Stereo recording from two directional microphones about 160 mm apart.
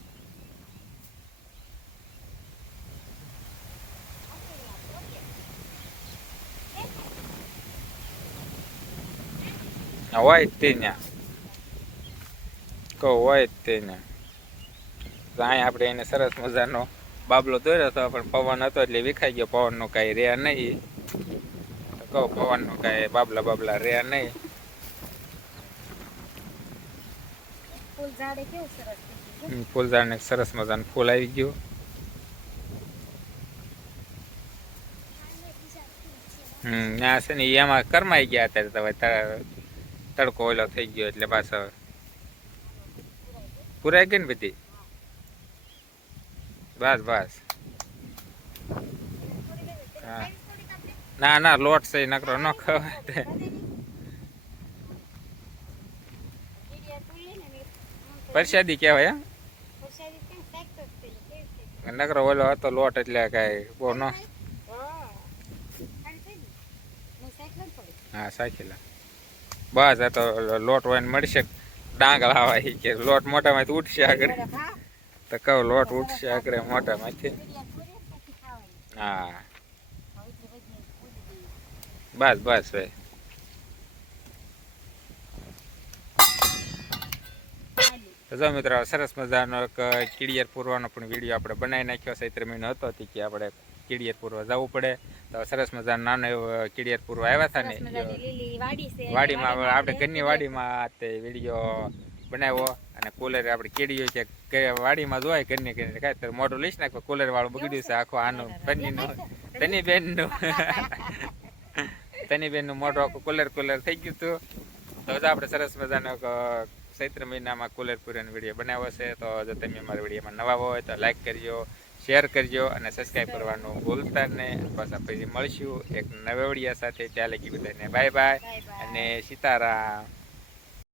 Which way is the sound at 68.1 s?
Centre (ahead or behind).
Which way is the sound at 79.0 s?
5° left (ahead or behind).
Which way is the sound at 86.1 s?
Centre (ahead or behind).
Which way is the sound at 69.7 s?
Centre (ahead or behind).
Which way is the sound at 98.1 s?
30° left (ahead or behind).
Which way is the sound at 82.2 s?
Centre (ahead or behind).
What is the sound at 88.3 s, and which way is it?
Speech, centre (ahead or behind).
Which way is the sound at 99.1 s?
5° right (ahead or behind).